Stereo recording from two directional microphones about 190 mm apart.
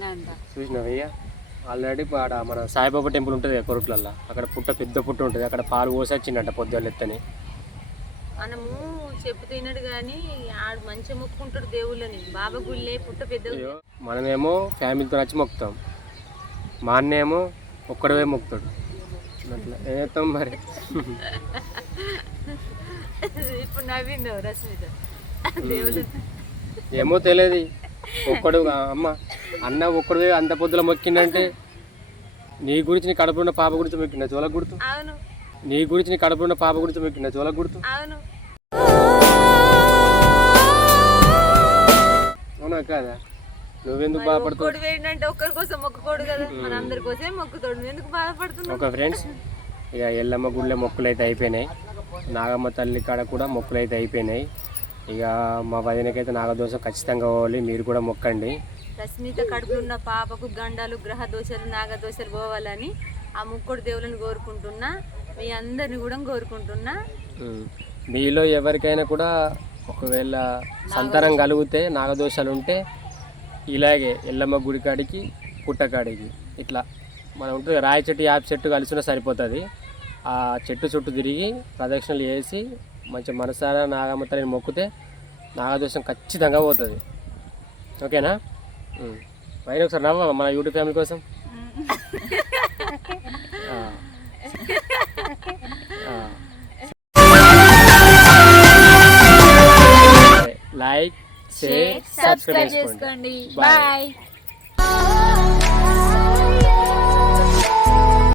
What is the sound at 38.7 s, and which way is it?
Music, centre (ahead or behind).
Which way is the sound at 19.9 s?
20° right (ahead or behind).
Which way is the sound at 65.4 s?
5° right (ahead or behind).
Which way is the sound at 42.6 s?
20° right (ahead or behind).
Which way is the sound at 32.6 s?
25° right (ahead or behind).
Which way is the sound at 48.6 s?
25° right (ahead or behind).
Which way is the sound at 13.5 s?
20° right (ahead or behind).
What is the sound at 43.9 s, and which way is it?
Speech, 15° right (ahead or behind).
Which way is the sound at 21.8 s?
10° right (ahead or behind).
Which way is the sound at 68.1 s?
20° right (ahead or behind).